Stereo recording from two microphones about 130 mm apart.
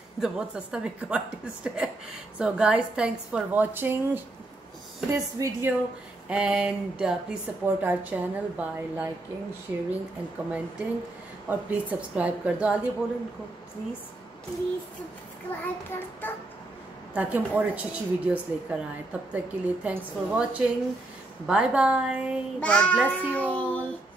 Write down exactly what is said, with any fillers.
तो बहुत सस्ता मेकअप आर्टिस्ट है। So guys, thanks for watching this video and uh, please support our channel by liking, sharing and commenting और please subscribe कर दो। आलिया बोलो इनको please please subscribe कर दो ताकि हम और अच्छी अच्छी वीडियोस लेकर आए। तब तक के लिए thanks for watching, bye bye, God bless you all।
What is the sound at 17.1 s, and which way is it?
A woman's voice, 10° right (ahead or behind).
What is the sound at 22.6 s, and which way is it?
A child's voice, 10° left (ahead or behind).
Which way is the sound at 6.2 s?
5° right (ahead or behind).